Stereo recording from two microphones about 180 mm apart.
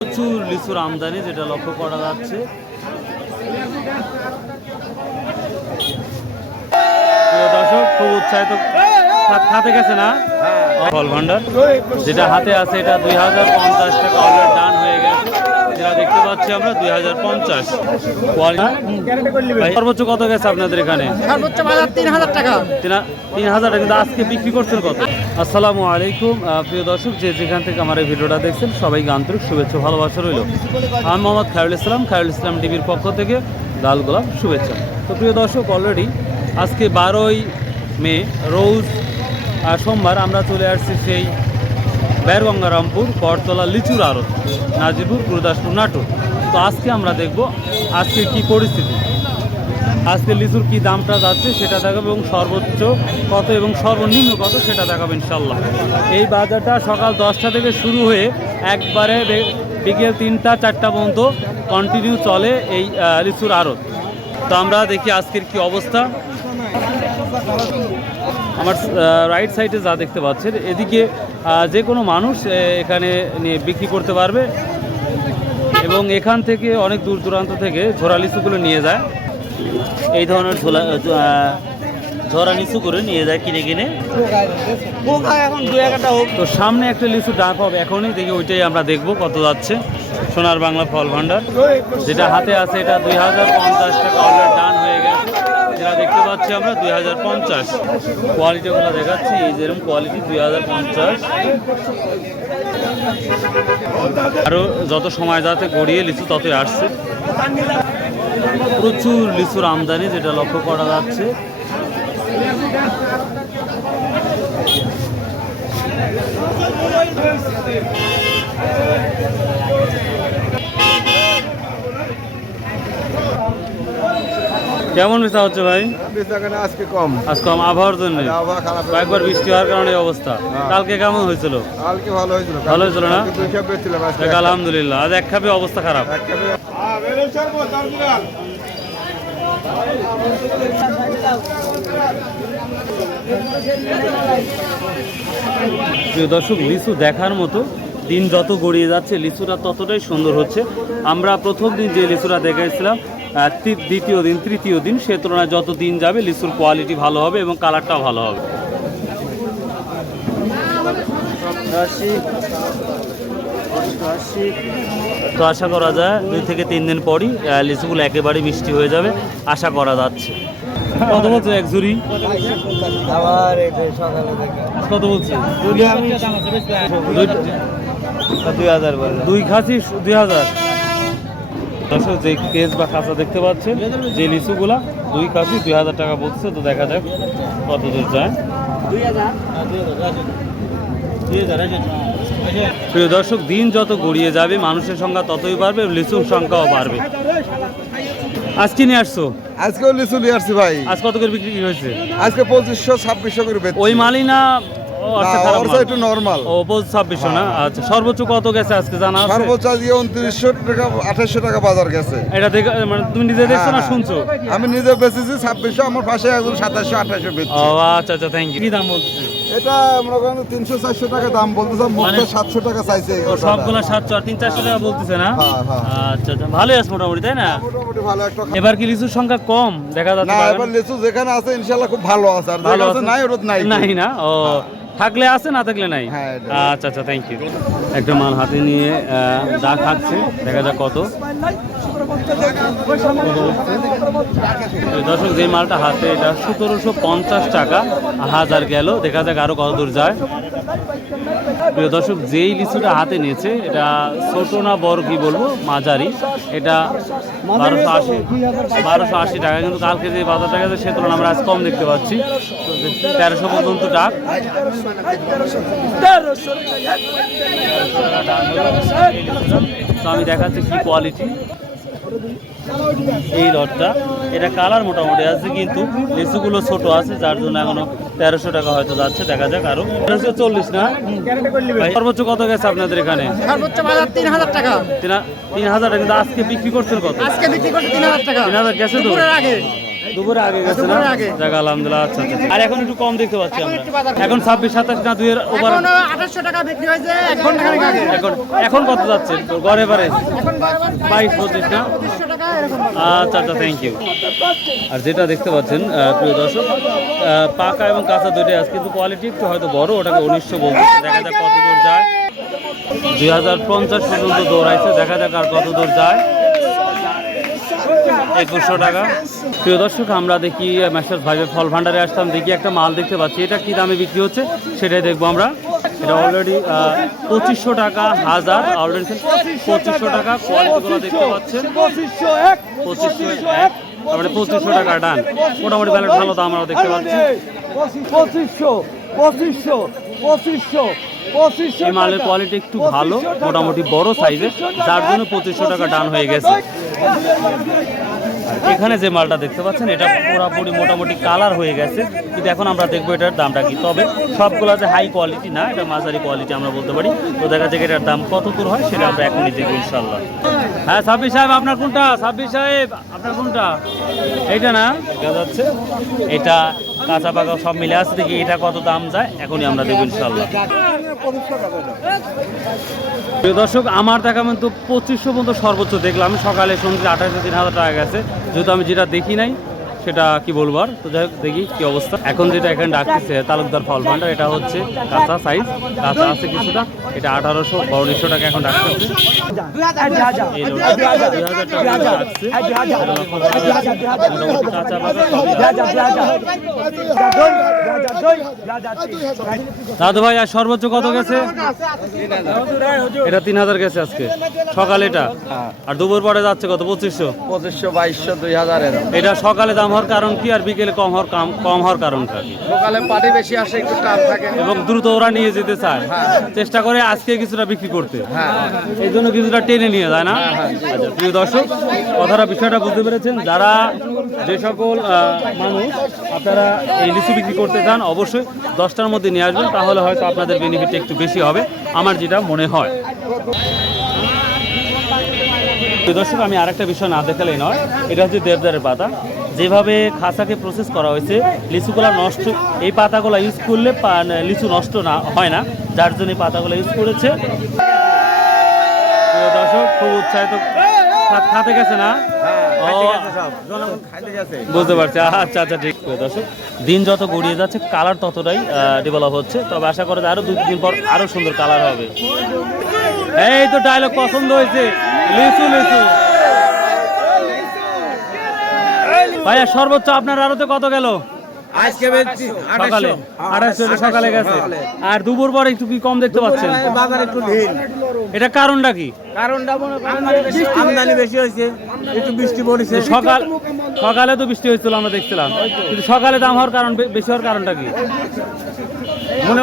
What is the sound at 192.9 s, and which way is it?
Speech, 5° left (ahead or behind).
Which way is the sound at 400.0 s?
Centre (ahead or behind).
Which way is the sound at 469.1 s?
10° left (ahead or behind).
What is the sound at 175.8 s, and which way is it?
Speech, 35° right (ahead or behind).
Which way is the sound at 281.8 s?
Centre (ahead or behind).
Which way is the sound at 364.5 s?
10° left (ahead or behind).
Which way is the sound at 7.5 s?
5° left (ahead or behind).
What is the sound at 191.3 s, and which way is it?
Speech, 40° right (ahead or behind).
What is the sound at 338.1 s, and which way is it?
A man's voice, 10° left (ahead or behind).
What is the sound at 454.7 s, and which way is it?
Speech, 5° left (ahead or behind).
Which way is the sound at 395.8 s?
15° left (ahead or behind).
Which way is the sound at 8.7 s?
55° right (ahead or behind).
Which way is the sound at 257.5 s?
45° right (ahead or behind).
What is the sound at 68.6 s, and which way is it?
Speech, centre (ahead or behind).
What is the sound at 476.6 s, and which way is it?
Speech, 20° left (ahead or behind).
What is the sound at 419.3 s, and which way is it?
A man's voice, 5° left (ahead or behind).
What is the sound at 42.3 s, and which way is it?
Speech, 5° left (ahead or behind).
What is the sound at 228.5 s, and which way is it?
A man's voice, 5° left (ahead or behind).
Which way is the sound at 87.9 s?
Centre (ahead or behind).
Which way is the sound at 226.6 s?
5° left (ahead or behind).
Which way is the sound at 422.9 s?
15° left (ahead or behind).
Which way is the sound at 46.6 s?
Centre (ahead or behind).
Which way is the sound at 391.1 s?
15° left (ahead or behind).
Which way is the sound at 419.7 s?
Centre (ahead or behind).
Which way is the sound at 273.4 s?
10° left (ahead or behind).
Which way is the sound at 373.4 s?
5° left (ahead or behind).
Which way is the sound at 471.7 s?
60° left (ahead or behind).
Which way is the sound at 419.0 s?
20° left (ahead or behind).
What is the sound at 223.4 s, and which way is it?
A man's voice, 5° left (ahead or behind).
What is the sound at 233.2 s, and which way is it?
Speech, centre (ahead or behind).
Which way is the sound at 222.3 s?
15° left (ahead or behind).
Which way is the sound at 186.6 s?
5° left (ahead or behind).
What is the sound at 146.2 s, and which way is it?
Speech, 10° left (ahead or behind).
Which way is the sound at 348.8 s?
Centre (ahead or behind).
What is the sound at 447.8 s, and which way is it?
Vehicle, 20° right (ahead or behind).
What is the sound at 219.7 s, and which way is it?
Speech, 15° left (ahead or behind).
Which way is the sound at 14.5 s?
5° left (ahead or behind).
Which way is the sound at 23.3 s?
Centre (ahead or behind).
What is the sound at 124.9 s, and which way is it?
Speech, 5° left (ahead or behind).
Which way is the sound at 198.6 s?
Centre (ahead or behind).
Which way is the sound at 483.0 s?
5° left (ahead or behind).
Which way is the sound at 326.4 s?
15° left (ahead or behind).